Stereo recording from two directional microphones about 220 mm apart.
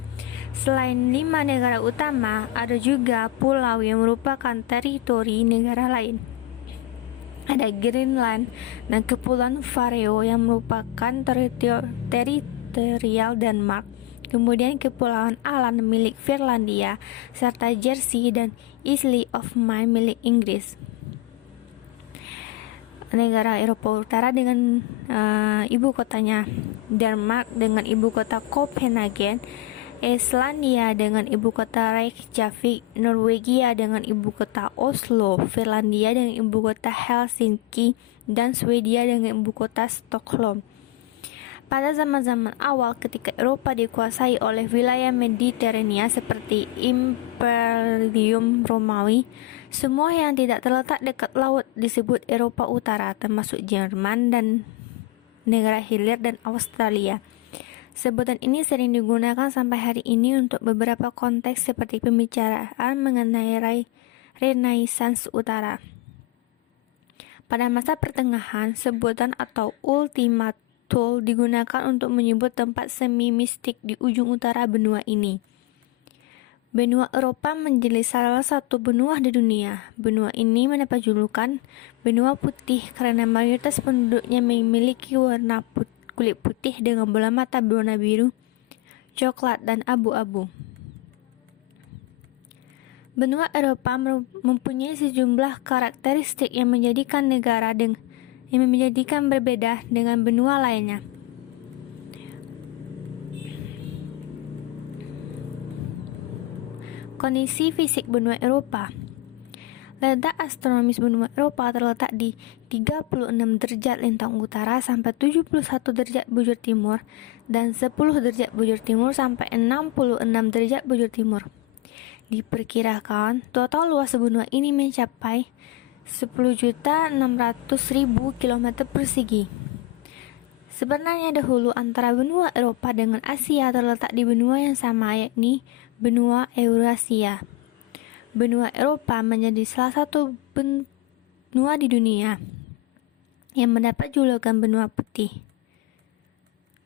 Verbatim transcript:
Selain lima negara utama, ada juga pulau yang merupakan teritori negara lain. Ada Greenland dan Kepulauan Faroe yang merupakan teritorial Denmark. Kemudian Kepulauan Aland milik Finlandia, serta Jersey dan Isle of Man milik Inggris. Negara Eropa Utara dengan uh, ibu kotanya Denmark dengan ibu kota Copenhagen, Islandia dengan ibu kota Reykjavik, Norwegia dengan ibu kota Oslo, Finlandia dengan ibu kota Helsinki, dan Swedia dengan ibu kota Stockholm. Pada zaman-zaman awal ketika Eropa dikuasai oleh wilayah Mediterania seperti Imperium Romawi, semua yang tidak terletak dekat laut disebut Eropa Utara, termasuk Jerman dan negara hilir dan Australia. Sebutan ini sering digunakan sampai hari ini untuk beberapa konteks seperti pembicaraan mengenai Renaissance Utara. Pada masa pertengahan, sebutan atau Ultima Thule digunakan untuk menyebut tempat semi-mistik di ujung utara benua ini. Benua Eropa menjadi salah satu benua di dunia. Benua ini mendapat julukan benua putih karena mayoritas penduduknya memiliki warna put- kulit putih dengan bola mata berwarna biru, coklat, dan abu-abu. Benua Eropa mempunyai sejumlah karakteristik yang menjadikan negara dengan yang menjadikan berbeda dengan benua lainnya. Kondisi fisik benua Eropa. Letak astronomis benua Eropa terletak di tiga puluh enam derajat lintang utara sampai tujuh puluh satu derajat bujur timur dan sepuluh derajat bujur timur sampai enam puluh enam derajat bujur timur. Diperkirakan total luas benua ini mencapai sepuluh juta enam ratus ribu kilometer persegi. Sebenarnya dahulu antara benua Eropa dengan Asia terletak di benua yang sama, yakni benua Eurasia. Benua Eropa menjadi salah satu benua di dunia yang mendapat julukan benua putih.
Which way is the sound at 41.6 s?
50° left (ahead or behind).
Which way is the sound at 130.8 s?
50° left (ahead or behind).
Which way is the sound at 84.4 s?
50° left (ahead or behind).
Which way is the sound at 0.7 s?
50° left (ahead or behind).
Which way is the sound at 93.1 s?
50° left (ahead or behind).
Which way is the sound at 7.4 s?
50° left (ahead or behind).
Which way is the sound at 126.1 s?
50° left (ahead or behind).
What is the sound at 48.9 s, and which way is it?
A woman's voice, 50° left (ahead or behind).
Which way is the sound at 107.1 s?
50° left (ahead or behind).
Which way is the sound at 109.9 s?
50° left (ahead or behind).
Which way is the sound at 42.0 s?
50° left (ahead or behind).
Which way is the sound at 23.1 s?
50° left (ahead or behind).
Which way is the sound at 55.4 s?
50° left (ahead or behind).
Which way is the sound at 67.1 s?
50° left (ahead or behind).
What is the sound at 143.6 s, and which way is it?
A woman's voice, 50° left (ahead or behind).